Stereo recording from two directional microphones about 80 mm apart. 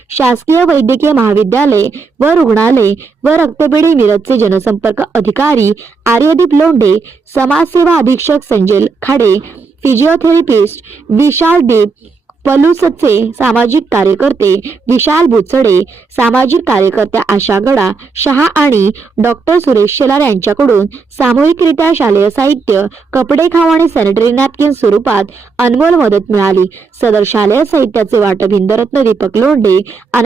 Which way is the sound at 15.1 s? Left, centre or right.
Right.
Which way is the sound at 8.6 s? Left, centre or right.
Right.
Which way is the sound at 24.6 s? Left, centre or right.
Right.